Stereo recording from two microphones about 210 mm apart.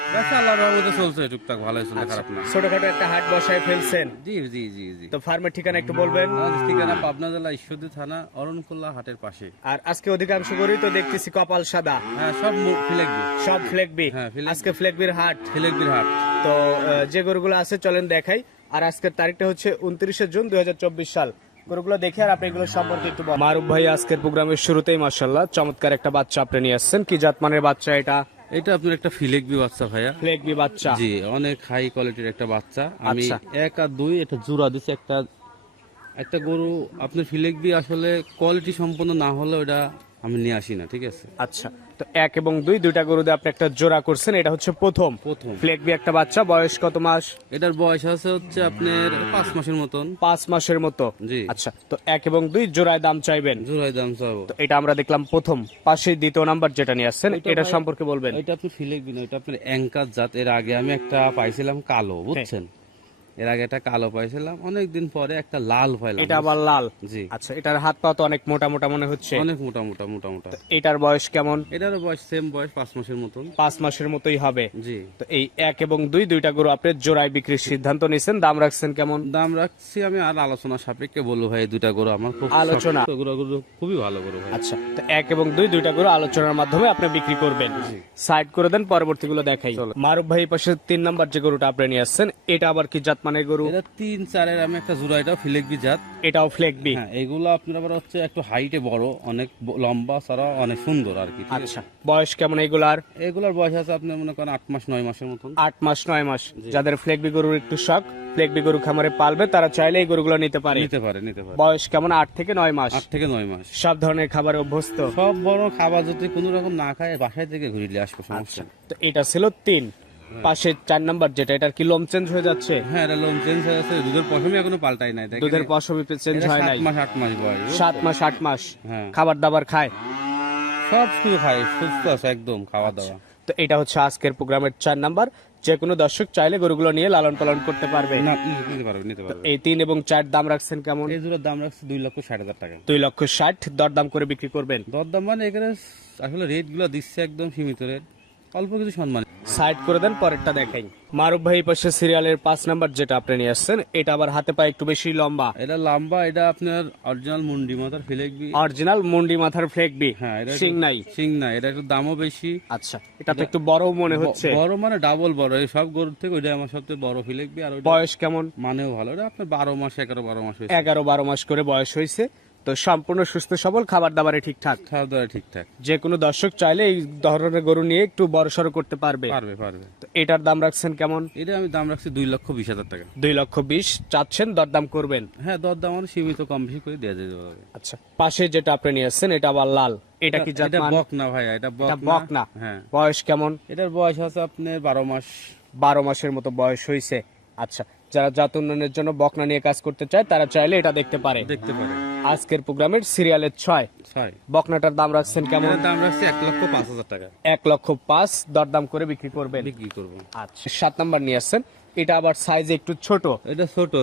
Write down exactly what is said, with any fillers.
ব্যবসা আল্লাহর রহমতে চলছে টুকটাক ভালোই চলছে, খারাপ না। ছোটখাটো একটা হাট বসায় ফেলছেন? জি জি জি জি। তো ফার্মের ঠিকানা একটু বলবেন? ঠিকানা পাবনা জেলা ঈশ্বরদী থানা অরণকুল্লা হাটের পাশে। আর আজকে অধিকাংশ গরুই তো দেখতেছি কপাল সাদা। হ্যাঁ, সব ফ্লেগবি, সব ফ্লেগবি। আজকে ফ্লেগবির হাট, ফ্লেগবির হাট। তো যে গরুগুলো আছে চলেন দেখাই। আর আজকের তারিখটা হচ্ছে উনত্রিশে জুন দুই হাজার চব্বিশ সাল। গরুগুলো দেখে আর আপনি এগুলো সম্পর্কে একটু বলেন। মারুফ ভাই আজকের প্রোগ্রামের শুরুতেই মাশাআল্লাহ চমৎকার একটা বাচ্চা আপনি নিয়ে আসছেন। কি জাতমানের বাচ্চা এটা? এটা আপনার একটা ফ্লেগবি বাচ্চা ভাইয়া। ফ্লেগবি বাচ্চা? জি, অনেক হাই কোয়ালিটির একটা বাচ্চা। আমি এক আর দুই এটা জোড়া দিছি। একটা একটা গরু আপনার ফ্লেগবি আসলে কোয়ালিটি সম্পন্ন না হলে ওটা আমি নিয়ে আসি না, ঠিক আছে? আচ্ছা, তো এক এবং দুই দুইটা গরু দিয়ে আপনি একটা জোড়া করছেন। এটা হচ্ছে প্রথম প্রথম ফ্লেগবি একটা বাচ্চা। বয়স কত মাস? এটার বয়স আছে হচ্ছে আপনার পাঁচ মাসের মতন। পাঁচ মাসের মতো? জি। আচ্ছা, তো এক এবং দুই জোড়ায় দাম চাইবেন? জোড়ায় দাম চাইবো। তো এটা আমরা দেখলাম প্রথম। পাশে দ্বিতীয় নাম্বার যেটা নিয়ে আসছেন এটা সম্পর্কে বলবেন? এটা আপনি ফ্লেগবি না, এটা আপনার অ্যাঙ্কার জাত। এর আগে আমি একটা পাইছিলাম কালো, বুঝছেন? এর আগে একটা কালো পাইছিলাম, অনেকদিন পরে একটা লাল পাইলাম। এটা আবার লাল? জি। আচ্ছা, এটার হাত পা তো অনেক মোটা মোটা মনে হচ্ছে। অনেক মোটা মোটা মোটা মোটা। এটার বয়স কেমন? এটার বয়স সেম বয়স, পাঁচ মাসের মতন। পাঁচ মাসের মতোই হবে? জি। তো এই এক এবং দুই দুইটা গরু আপনি জোড়ায় বিক্রির সিদ্ধান্ত নিয়েছেন। দাম রাখছেন কেমন? দাম রাখছি আমি আর আলোচনা সাপেক্ষে বলবো ভাই। দুইটা গরু আমার খুব আলোচনা গরু খুবই ভালো গরু ভাই। আচ্ছা, তো এক এবং দুই দুইটা গরু আলোচনার মাধ্যমে আপনি বিক্রি করবেন। সাইড করে দেন, পরবর্তী গুলো দেখাই। মারুফ ভাই পাশে তিন নাম্বার যে গরুটা আপনি নিয়ে আসছেন এটা আবার কি জাত মানের গরু? এটা তিন চারের আমি একটা জোড়া। এটাও ফ্লেগবি জাত। এটাও ফ্লেগবি? হ্যাঁ। এগুলো আপনার আবার হচ্ছে একটু হাইটে বড়, অনেক লম্বা ছাড়া অনেক সুন্দর আর কি। আচ্ছা, বয়স কেমন এগুলার? এগুলার বয়স আছে আপনার মনে করেন আট মাস নয় মাসের মতন। আট মাস নয় মাস। যাদের ফ্লেগবি গরুর একটু শখ, ফ্লেগবি গরু খামারে পালবে, তারা চাইলে এই গরুগুলো নিতে পারে। নিতে পারে নিতে পারে। বয়স কেমন? আট থেকে নয় মাস। আট থেকে নয় মাস। সব ধরনের খাবারে অভ্যস্ত? সব বড় খাবার যদি কোনো রকম না খায় বাসায় থেকে ঘুরিলে আসবো, সমস্যা। তো এটা ছিল তিন। পাশে চার নাম্বার যেটা, এটার কি লোম চেঞ্জ হয়ে যাচ্ছে? হ্যাঁ, এটা লোম চেঞ্জ হয়ে যাচ্ছে। দুধের পশমই এখনো পাল্টাই নাই। দুধের পশমই চেঞ্জ হয় নাই। সাত মাস আট মাস বয়স। সাত মাস আট মাস। হ্যাঁ। খাবার দাবার খায়? সব কিছু খায়, সুস্থ আছে একদম, খাওয়া দাওয়া। তো এটা হচ্ছে আজকের প্রোগ্রামের চার নাম্বার। যে কোনো দর্শক চাইলে গরুগুলো নিয়ে লালন পালন করতে পারবে। এই তিন এবং চার দাম রাখছেন কেমন? এই দুটোর দাম রাখছে দুই লক্ষ ষাট হাজার টাকা। দুই লক্ষ ষাট। দরদাম করে বিক্রি করবেন? দরদাম মানে এখানে আসলে রেট গুলো দিচ্ছে একদম সীমিত রেট, অল্প কিছু সম্মান। সাইড করে দেন, পরেরটা দেখাই। মারুফ ভাই পাশে সিরিয়ালের পাঁচ নাম্বার যেটা আপনি নিয়ে আসছেন এটা আবার হাতে পায়ে একটু বেশি লম্বা। এটা লম্বা। এটা আপনার অরিজিনাল মুন্ডি মাথার ফ্লেগবি। অরিজিনাল মুন্ডি মাথার ফ্লেগবি। হ্যাঁ, এটা সিং নাই। সিং নাই। এটা একটু দামও বেশি। আচ্ছা, এটা তো একটু বড় মনে হচ্ছে। বড় মানে ডাবল বড়। এই সব গরুর থেকে ওইটা আমার সবচেয়ে বড় ফ্লেগবি। আর বয়স কেমন? মানেও ভালো। এটা আপনার বারো মাস এগারো বারো মাস এগারো বারো মাস করে বয়স হয়েছে। তো সম্পূর্ণ সুস্থ সবল, খাবার দাবারে ঠিকঠাক? খাবার দাবারে ঠিকঠাক। যে কোনো দর্শক চাইলে এই ধরনের গরু নিয়ে একটু বড়সড় করতে পারবে? পারবে পারবে। তো এটার দাম রাখছেন কেমন? এটা আমি দাম রাখছি দুই লক্ষ বিশ হাজার টাকা। দুই লক্ষ বিশ চাচ্ছেন, দরদাম করবেন? হ্যাঁ, দরদাম মানে সীমিত কম বেশি করে দেওয়া যাবে। আচ্ছা, পাশে যেটা আপনি নিয়ে আসছেন এটা আবার লাল। এটা কি জাত? এটা বকনা ভাইয়া। এটা বকনা। হ্যাঁ। বয়স কেমন? এটার বয়স আছে আপনার বারো মাস। বারো মাসের মতো বয়স হয়েছে। আচ্ছা, যারা জাত উন্নয়নের জন্য বকনা নিয়ে কাজ করতে চায় তারা চাইলে এটা দেখতে পারে। দেখতে পারে। আজকের প্রোগ্রামের সিরিয়ালের ছয়। ছয়। বকনাটার দাম রাখছেন কেমন? দাম রাখছি এক লক্ষ পাঁচ হাজার টাকা। এক লক্ষ পাঁচ। দরদাম করে বিক্রি করবেন? বিক্রি করবো। আচ্ছা, সাত নাম্বার নিয়ে আসছেন। এটা আবার সাইজে একটু ছোট। এটা ছোট।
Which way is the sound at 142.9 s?
35° right (ahead or behind).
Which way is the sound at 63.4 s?
50° right (ahead or behind).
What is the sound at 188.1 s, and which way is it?
A man's voice, 25° right (ahead or behind).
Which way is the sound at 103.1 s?
45° right (ahead or behind).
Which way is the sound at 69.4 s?
50° right (ahead or behind).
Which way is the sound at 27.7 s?
10° left (ahead or behind).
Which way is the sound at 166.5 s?
50° right (ahead or behind).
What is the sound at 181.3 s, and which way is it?
A man's voice, 50° right (ahead or behind).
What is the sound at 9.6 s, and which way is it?
Speech, 40° left (ahead or behind).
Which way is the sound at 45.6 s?
15° left (ahead or behind).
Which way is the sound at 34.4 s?
25° right (ahead or behind).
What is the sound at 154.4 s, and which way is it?
Speech, 20° right (ahead or behind).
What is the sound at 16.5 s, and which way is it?
Speech, 45° left (ahead or behind).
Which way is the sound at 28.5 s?
55° right (ahead or behind).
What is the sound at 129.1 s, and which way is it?
A man's voice, 10° right (ahead or behind).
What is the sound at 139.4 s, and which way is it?
Speech, 20° right (ahead or behind).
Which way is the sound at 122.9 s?
50° right (ahead or behind).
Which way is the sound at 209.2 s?
15° left (ahead or behind).